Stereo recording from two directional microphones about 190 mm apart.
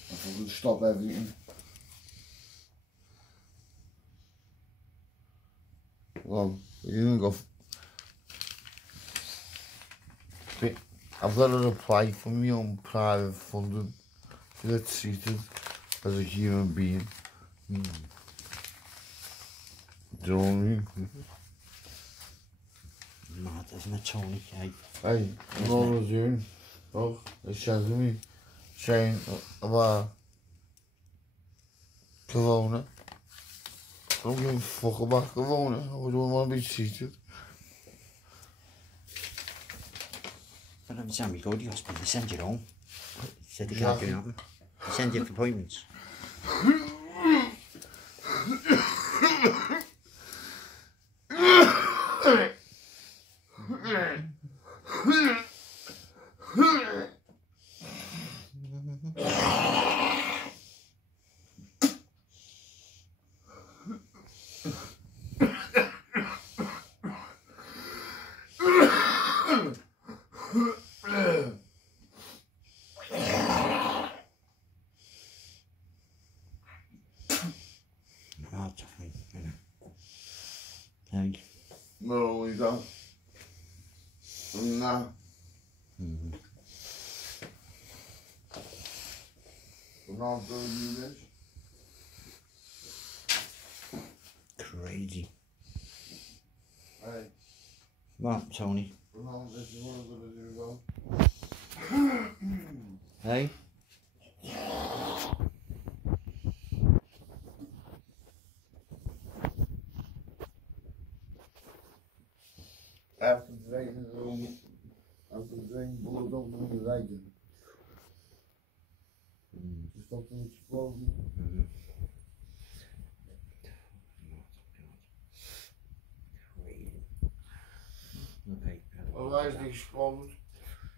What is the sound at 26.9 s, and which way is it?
Speech, 30° right (ahead or behind).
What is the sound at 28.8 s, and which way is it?
Speech, 5° right (ahead or behind).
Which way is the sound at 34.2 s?
15° left (ahead or behind).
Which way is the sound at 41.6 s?
Centre (ahead or behind).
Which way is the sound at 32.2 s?
5° left (ahead or behind).